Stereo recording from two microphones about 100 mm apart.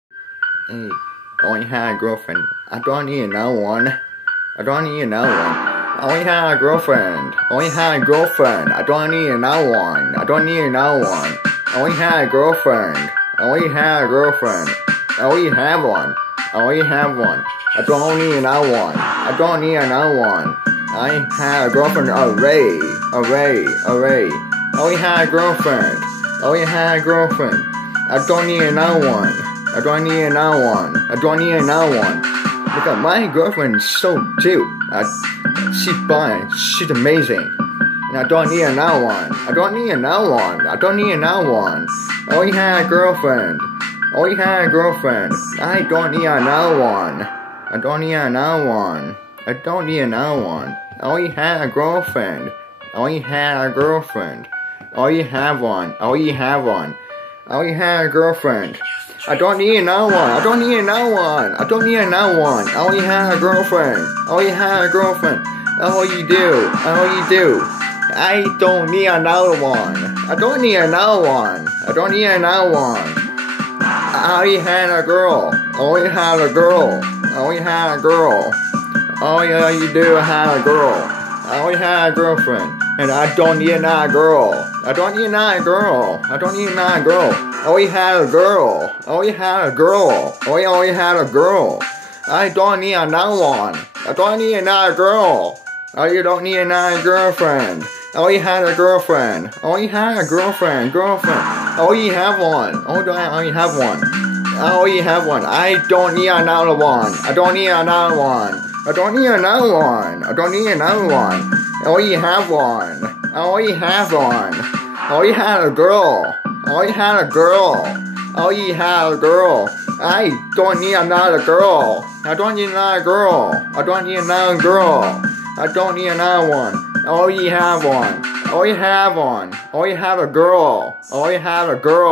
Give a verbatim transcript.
Hey, I only had a girlfriend. I don't need another one. I don't need another one. I only had a girlfriend. I only had a girlfriend. I don't need another one. I don't need another one. I only had a girlfriend. I only had a girlfriend. I only have one. I only have one. I don't need another one. I don't need another one. I had a girlfriend already. Already. Already. I only had a girlfriend. I only had a girlfriend. I don't need another one. I don't need another one. I don't need another one. Because my girlfriend is so cute. I, she's fine. She's amazing. And I don't need another one. I don't need another one. I don't need another one. I only had a girlfriend. I only had a girlfriend. I don't need another one. I don't need another one. I don't need another one. I only had a girlfriend. I only had a girlfriend. I only have one. I only have one. I only had a girlfriend. I don't need another one. I don't need another one. I don't need another one. I only had a girlfriend. I only had a girlfriend. That's all you do. That's all you do. I don't need another one. I don't need another one. I don't need another one. I only had a girl. I only had a girl. I only had a girl. All you do is have a girl. I only had a girlfriend. And I don't need another girl. I don't need another girl. I don't need another girl. I only had a girl. I only had a girl. I only, only had a girl. I don't need another one. I don't need another girl. I don't need another girlfriend. I only had a girlfriend. I only had a girlfriend. Girlfriend. I only have one. I only have one. I only have one. I don't need another one. I don't need another one. I don't need another one. I don't need another one. I only have one. I only have one. I only had a girl. I only had a girl. I only had a girl. I don't need another girl. I don't need another girl. I don't need another girl. I don't need another one. I only have one. I only have one. I only have a girl. I only have a girl.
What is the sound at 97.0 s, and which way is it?
Speech, 35° right (ahead or behind).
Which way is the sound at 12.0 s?
15° right (ahead or behind).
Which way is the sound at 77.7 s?
15° right (ahead or behind).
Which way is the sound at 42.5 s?
20° right (ahead or behind).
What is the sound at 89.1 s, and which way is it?
Speech, 10° right (ahead or behind).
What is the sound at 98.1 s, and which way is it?
Speech, 10° right (ahead or behind).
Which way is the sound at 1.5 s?
10° right (ahead or behind).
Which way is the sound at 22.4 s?
10° right (ahead or behind).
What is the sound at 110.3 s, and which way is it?
Speech, 15° right (ahead or behind).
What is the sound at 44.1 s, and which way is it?
Speech, 15° right (ahead or behind).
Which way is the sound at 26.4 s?
10° right (ahead or behind).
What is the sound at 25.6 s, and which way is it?
Speech, 30° right (ahead or behind).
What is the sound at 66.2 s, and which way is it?
Speech, 15° right (ahead or behind).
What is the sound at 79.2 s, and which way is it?
Speech, 10° right (ahead or behind).